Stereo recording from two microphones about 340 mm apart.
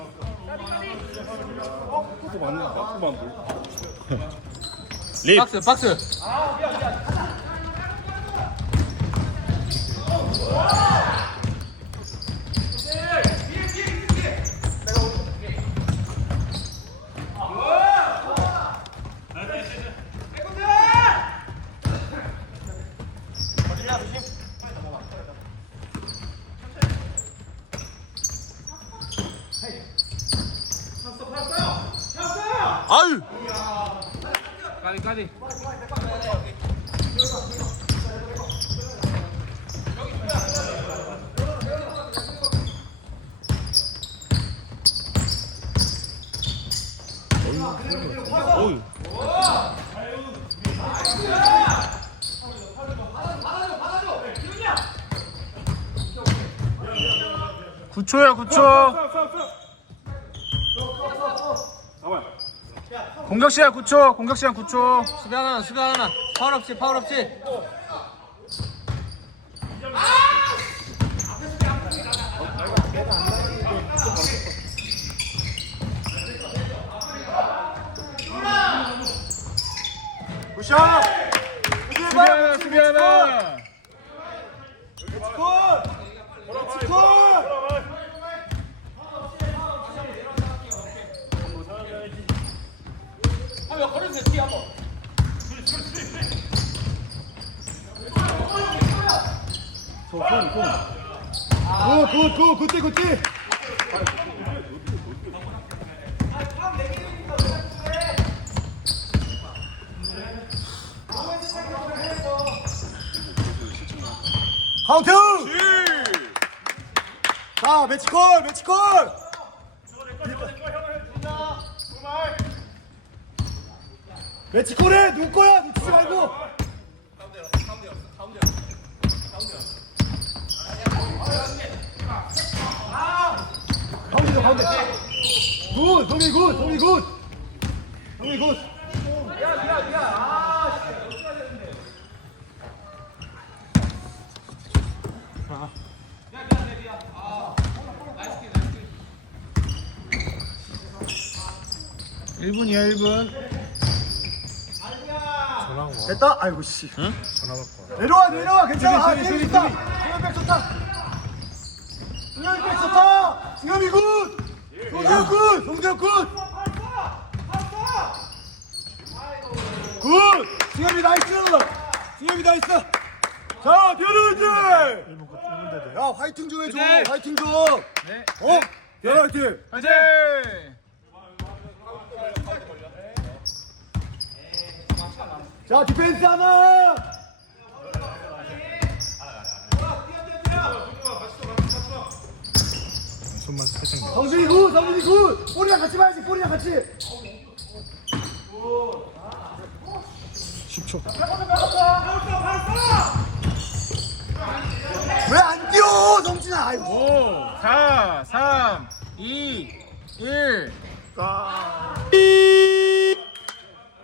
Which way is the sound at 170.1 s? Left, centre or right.
Centre.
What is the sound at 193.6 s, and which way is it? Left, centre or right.
Basketball bounce, centre.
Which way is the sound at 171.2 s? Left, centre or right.
Centre.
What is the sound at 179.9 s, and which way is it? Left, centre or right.
Speech, centre.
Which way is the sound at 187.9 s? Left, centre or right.
Centre.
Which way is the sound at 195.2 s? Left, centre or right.
Right.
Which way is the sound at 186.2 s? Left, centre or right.
Right.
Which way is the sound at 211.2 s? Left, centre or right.
Centre.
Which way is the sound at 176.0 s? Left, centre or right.
Centre.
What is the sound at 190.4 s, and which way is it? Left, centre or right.
Basketball bounce, centre.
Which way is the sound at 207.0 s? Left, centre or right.
Left.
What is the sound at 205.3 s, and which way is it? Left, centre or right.
Music, centre.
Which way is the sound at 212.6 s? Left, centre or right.
Left.